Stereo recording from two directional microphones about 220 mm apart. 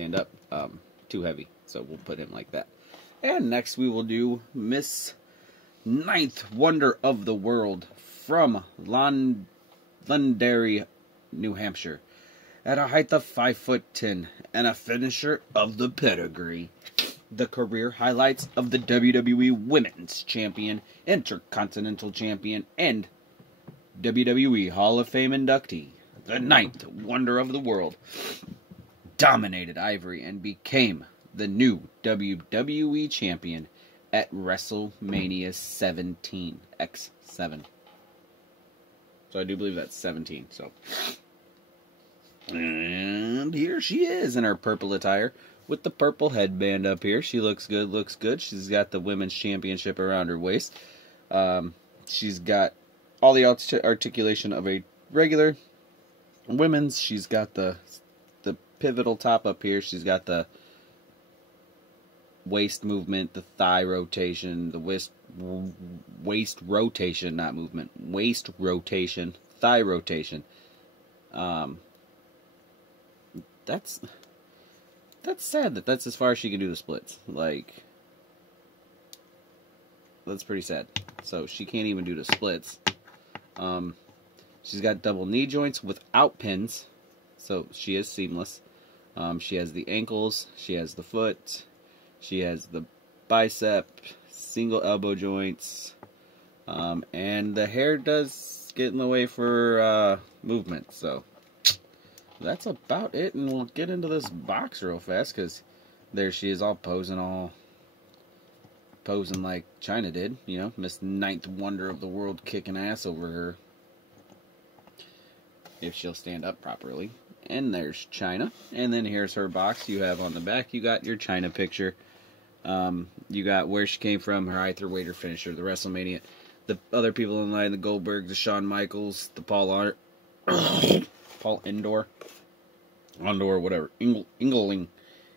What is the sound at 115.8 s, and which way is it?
Speech, 40° right (ahead or behind).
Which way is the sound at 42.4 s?
40° right (ahead or behind).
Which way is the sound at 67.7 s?
40° right (ahead or behind).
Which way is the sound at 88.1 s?
40° right (ahead or behind).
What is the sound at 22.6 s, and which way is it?
Speech, 40° right (ahead or behind).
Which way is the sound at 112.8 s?
40° right (ahead or behind).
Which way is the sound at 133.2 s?
40° right (ahead or behind).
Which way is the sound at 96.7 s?
40° right (ahead or behind).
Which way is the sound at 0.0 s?
30° right (ahead or behind).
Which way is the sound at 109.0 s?
45° right (ahead or behind).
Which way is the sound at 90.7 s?
35° right (ahead or behind).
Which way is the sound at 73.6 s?
40° right (ahead or behind).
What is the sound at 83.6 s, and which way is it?
Speech, 40° right (ahead or behind).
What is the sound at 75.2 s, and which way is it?
Speech, 35° right (ahead or behind).